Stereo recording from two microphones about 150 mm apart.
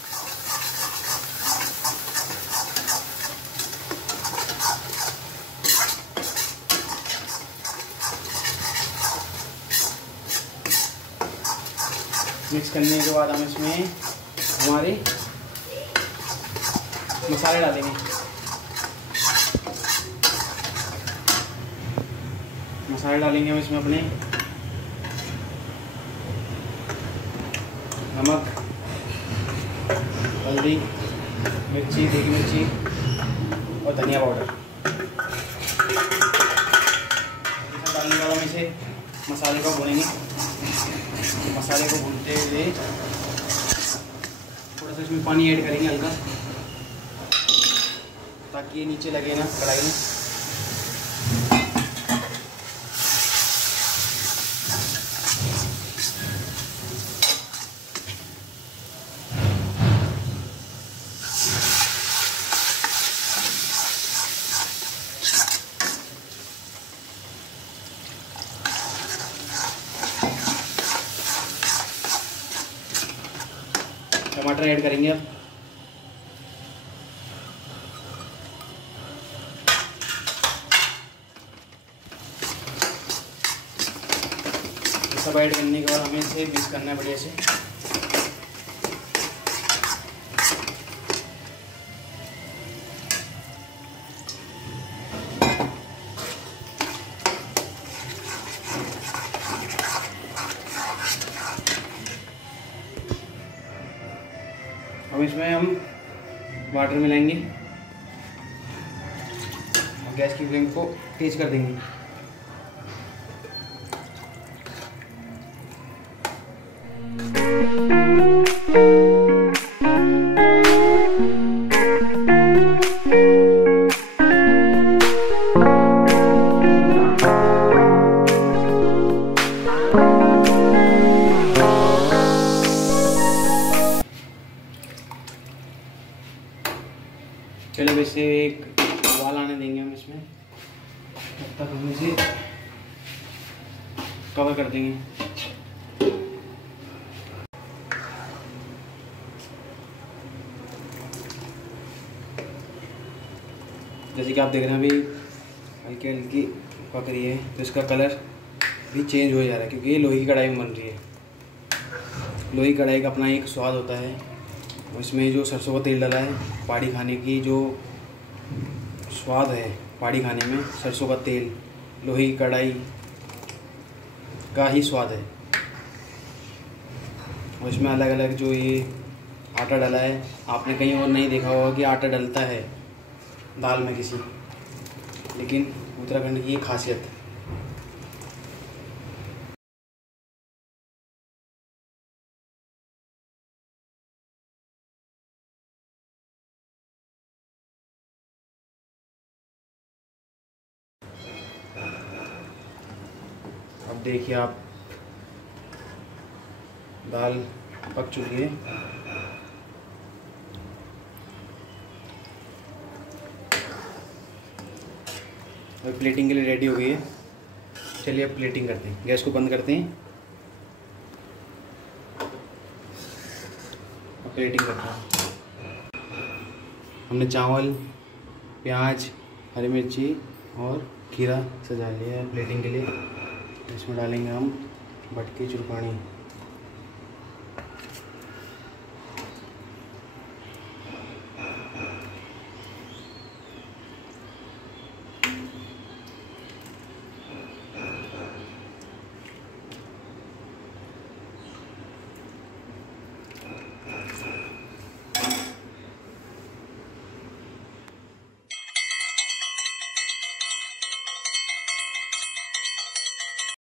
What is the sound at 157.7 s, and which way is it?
Speech, 40° left (ahead or behind).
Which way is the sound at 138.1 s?
45° left (ahead or behind).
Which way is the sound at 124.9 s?
Centre (ahead or behind).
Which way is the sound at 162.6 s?
45° left (ahead or behind).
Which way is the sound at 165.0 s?
50° left (ahead or behind).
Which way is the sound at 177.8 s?
50° left (ahead or behind).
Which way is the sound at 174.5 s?
45° left (ahead or behind).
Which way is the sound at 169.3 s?
45° left (ahead or behind).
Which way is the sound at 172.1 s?
45° left (ahead or behind).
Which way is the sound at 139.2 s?
45° left (ahead or behind).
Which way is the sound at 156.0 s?
45° left (ahead or behind).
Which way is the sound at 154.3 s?
45° left (ahead or behind).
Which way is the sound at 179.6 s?
45° left (ahead or behind).